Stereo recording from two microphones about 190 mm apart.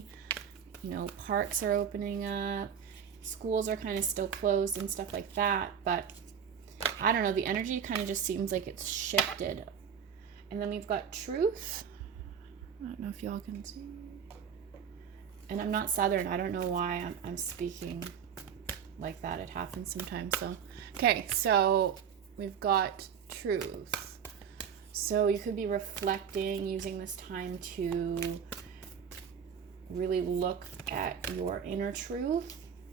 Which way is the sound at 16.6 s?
45° right (ahead or behind).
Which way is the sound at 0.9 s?
45° right (ahead or behind).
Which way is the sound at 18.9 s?
45° right (ahead or behind).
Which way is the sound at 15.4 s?
45° right (ahead or behind).